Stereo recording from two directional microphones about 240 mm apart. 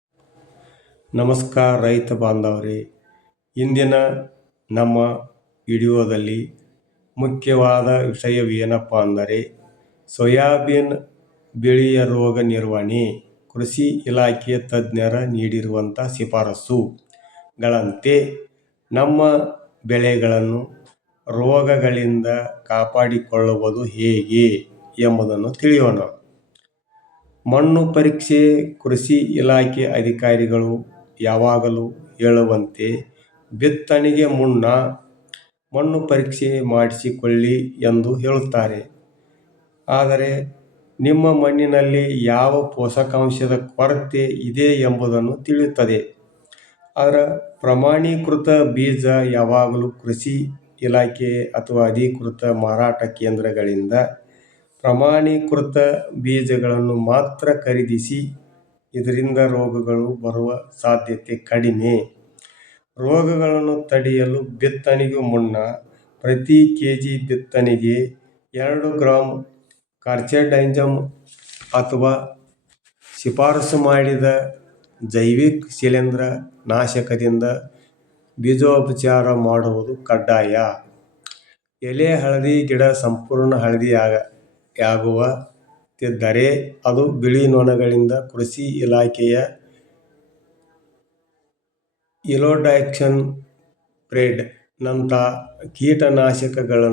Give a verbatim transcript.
ನಮಸ್ಕಾರ ರೈತ ಬಾಂಧವರೇ, ಇಂದಿನ ನಮ್ಮ ವಿಡಿಯೋದಲ್ಲಿ ಮುಖ್ಯವಾದ ವಿಷಯವೇನಪ್ಪ ಅಂದರೆ ಸೋಯಾಬೀನ್ ಬೆಳೆಯ ರೋಗ ನಿರ್ವಹಣೆ ಕೃಷಿ ಇಲಾಖೆ ತಜ್ಞರ ನೀಡಿರುವಂಥ ಶಿಫಾರಸುಗಳಂತೆ ನಮ್ಮ ಬೆಳೆಗಳನ್ನು ರೋಗಗಳಿಂದ ಕಾಪಾಡಿಕೊಳ್ಳುವುದು ಹೇಗೆ ಎಂಬುದನ್ನು ತಿಳಿಯೋಣ. ಮಣ್ಣು ಪರೀಕ್ಷೆ ಕೃಷಿ ಇಲಾಖೆ ಅಧಿಕಾರಿಗಳು ಯಾವಾಗಲೂ ಹೇಳುವಂತೆ ಬಿತ್ತನೆಗೆ ಮುನ್ನ ಮಣ್ಣು ಪರೀಕ್ಷೆ ಮಾಡಿಸಿಕೊಳ್ಳಿ ಎಂದು ಹೇಳುತ್ತಾರೆ. ಆದರೆ ನಿಮ್ಮ ಮಣ್ಣಿನಲ್ಲಿ ಯಾವ ಪೋಷಕಾಂಶದ ಕೊರತೆ ಇದೆ ಎಂಬುದನ್ನು ತಿಳಿಯುತ್ತದೆ. ಅದರ ಪ್ರಮಾಣೀಕೃತ ಬೀಜ ಯಾವಾಗಲೂ ಕೃಷಿ ಇಲಾಖೆ ಅಥವಾ ಅಧಿಕೃತ ಮಾರಾಟ ಕೇಂದ್ರಗಳಿಂದ ಪ್ರಮಾಣೀಕೃತ ಬೀಜಗಳನ್ನು ಮಾತ್ರ ಖರೀದಿಸಿ. ಇದರಿಂದ ರೋಗಗಳು ಬರುವ ಸಾಧ್ಯತೆ ಕಡಿಮೆ. ರೋಗಗಳನ್ನು ತಡೆಯಲು ಬಿತ್ತನೆಗೂ ಮುನ್ನ ಪ್ರತಿ ಕೆ ಜಿ ಬಿತ್ತನೆಗೆ ಎರಡು ಗ್ರಾಂ ಕಾರ್ಚಾಡೈಜಮ್ ಅಥವಾ ಶಿಫಾರಸು ಮಾಡಿದ ಜೈವಿಕ ಶಿಲೀಂಧ್ರ ನಾಶಕದಿಂದ ಬೀಜೋಪಚಾರ ಮಾಡುವುದು ಕಡ್ಡಾಯ. ಎಲೆ ಹಳದಿ ಗಿಡ ಸಂಪೂರ್ಣ ಹಳದಿಯಾಗುತ್ತಿದ್ದರೆ ಅದು ಬಿಳಿ ನೊಣಗಳಿಂದ ಕೃಷಿ ಇಲಾಖೆಯ ಇಲೋಡಾಕ್ಸಿನ್ ಪ್ರೆಡ್ ನಂತಹ ಕೀಟನಾಶಕಗಳನ್ನು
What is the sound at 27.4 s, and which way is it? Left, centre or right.
Speech, centre.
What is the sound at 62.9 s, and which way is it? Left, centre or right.
Speech, centre.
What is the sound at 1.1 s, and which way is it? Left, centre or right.
Speech, centre.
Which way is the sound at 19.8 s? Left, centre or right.
Centre.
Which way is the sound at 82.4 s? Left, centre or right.
Centre.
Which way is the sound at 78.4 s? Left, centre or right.
Centre.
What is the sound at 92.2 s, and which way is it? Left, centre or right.
Speech, centre.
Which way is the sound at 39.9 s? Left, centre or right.
Centre.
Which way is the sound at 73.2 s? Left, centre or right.
Centre.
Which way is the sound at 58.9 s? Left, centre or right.
Centre.